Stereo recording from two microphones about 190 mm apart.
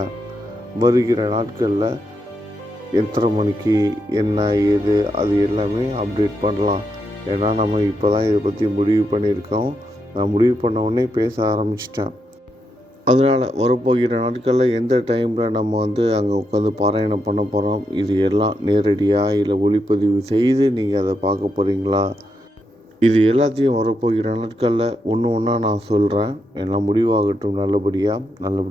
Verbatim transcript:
வருகிற நாட்களில் எத்தனை மணிக்கு என்ன ஏது அது எல்லாமே அப்டேட் பண்ணலாம். ஏன்னா நம்ம இப்போ தான் இதை பற்றி முடிவு பண்ணியிருக்கோம். நான் முடிவு பண்ண உடனே பேச ஆரம்பிச்சிட்டேன். அதனால் வரப்போகிற நாட்களில் எந்த டைமில் நம்ம வந்து அங்கே உட்காந்து பாராயணம் பண்ண போகிறோம், இது எல்லாம் நேரடியாக இல்லை ஒளிப்பதிவு செய்து நீங்கள் அதை பார்க்க போகிறீங்களா, இது எல்லாத்தையும் வரப்போகிற நாட்களில் ஒன்று ஒன்றா நான் சொல்கிறேன். எல்லாம் முடிவாகட்டும் நல்லபடியாக நல்லபடியாக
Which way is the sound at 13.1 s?
35° right (ahead or behind).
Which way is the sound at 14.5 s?
35° right (ahead or behind).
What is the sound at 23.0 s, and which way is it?
Speech, 40° right (ahead or behind).